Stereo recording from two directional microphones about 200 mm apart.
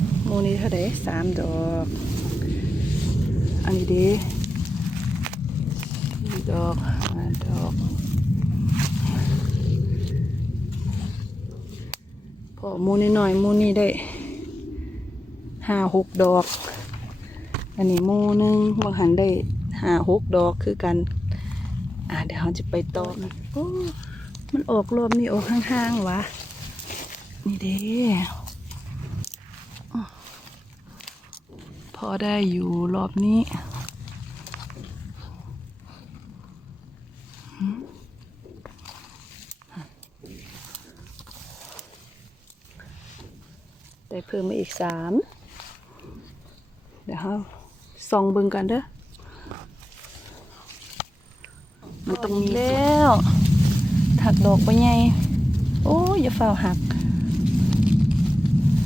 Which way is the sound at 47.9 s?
10° left (ahead or behind).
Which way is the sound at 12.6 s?
10° left (ahead or behind).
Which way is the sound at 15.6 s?
10° left (ahead or behind).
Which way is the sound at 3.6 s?
15° left (ahead or behind).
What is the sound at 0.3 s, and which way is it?
Speech, 5° left (ahead or behind).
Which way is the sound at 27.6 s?
10° left (ahead or behind).